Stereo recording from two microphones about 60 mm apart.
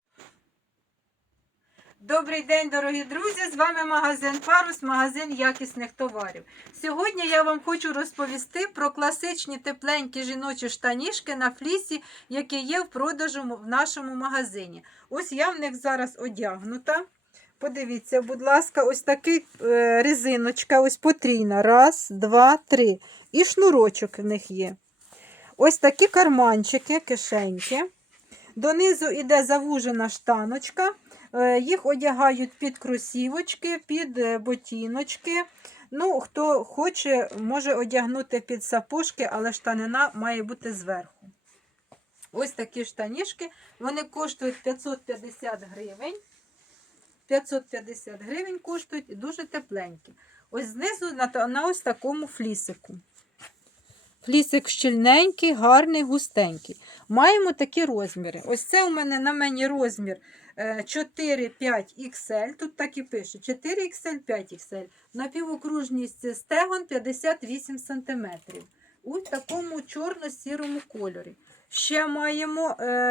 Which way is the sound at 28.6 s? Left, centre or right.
Right.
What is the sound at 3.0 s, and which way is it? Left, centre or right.
Speech, centre.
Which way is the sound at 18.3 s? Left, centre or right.
Right.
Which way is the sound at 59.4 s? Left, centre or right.
Centre.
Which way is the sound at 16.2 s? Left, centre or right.
Right.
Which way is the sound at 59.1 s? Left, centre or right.
Left.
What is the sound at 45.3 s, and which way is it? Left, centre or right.
Speech, centre.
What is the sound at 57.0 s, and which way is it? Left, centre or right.
Speech, left.